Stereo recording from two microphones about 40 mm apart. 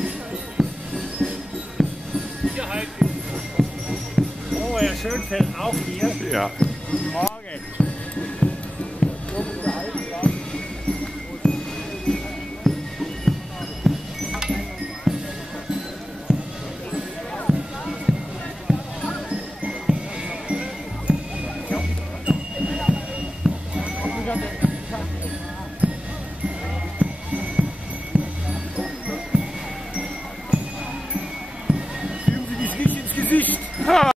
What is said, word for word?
Oh, Herr Schönfeld, auch hier. Ja. Guten Morgen. Fühlen Sie das nicht ins Gesicht?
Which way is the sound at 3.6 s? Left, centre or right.
Centre.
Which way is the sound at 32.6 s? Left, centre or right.
Left.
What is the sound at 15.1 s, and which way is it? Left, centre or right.
Music, centre.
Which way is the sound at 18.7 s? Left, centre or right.
Right.